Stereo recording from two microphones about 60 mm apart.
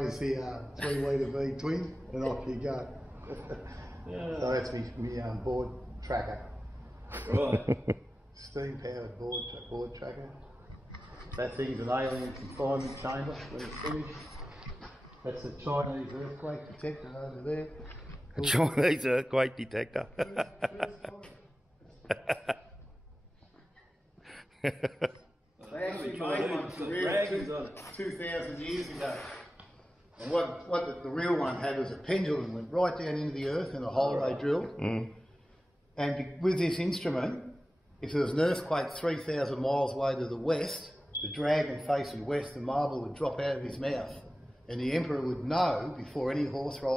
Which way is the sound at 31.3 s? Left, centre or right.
Centre.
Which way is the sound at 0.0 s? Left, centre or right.
Centre.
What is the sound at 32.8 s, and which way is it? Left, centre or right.
A man's voice, centre.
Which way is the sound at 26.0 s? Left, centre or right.
Centre.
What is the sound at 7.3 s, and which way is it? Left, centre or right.
A man's voice, right.